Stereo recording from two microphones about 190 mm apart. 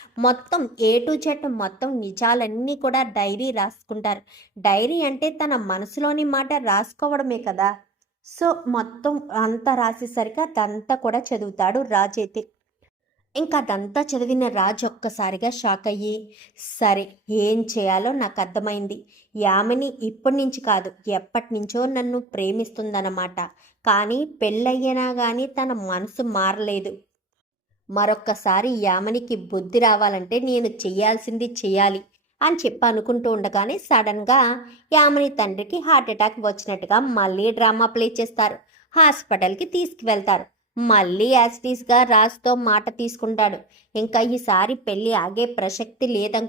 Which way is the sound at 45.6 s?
20° left (ahead or behind).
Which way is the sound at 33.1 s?
40° left (ahead or behind).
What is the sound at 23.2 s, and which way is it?
A woman's voice, 50° left (ahead or behind).